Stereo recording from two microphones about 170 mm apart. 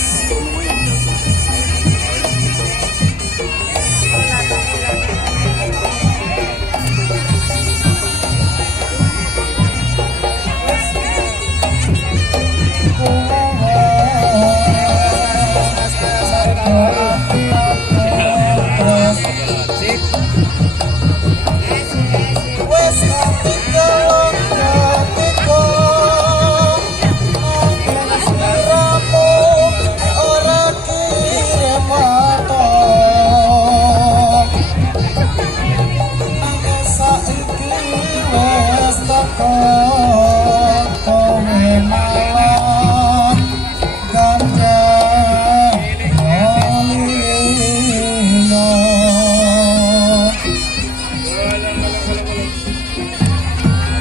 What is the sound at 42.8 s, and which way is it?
Music, 35° right (ahead or behind).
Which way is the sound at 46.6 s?
35° right (ahead or behind).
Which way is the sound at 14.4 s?
40° right (ahead or behind).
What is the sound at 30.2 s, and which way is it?
Music, 35° right (ahead or behind).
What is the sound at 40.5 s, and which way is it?
Music, 30° right (ahead or behind).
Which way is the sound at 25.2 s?
30° right (ahead or behind).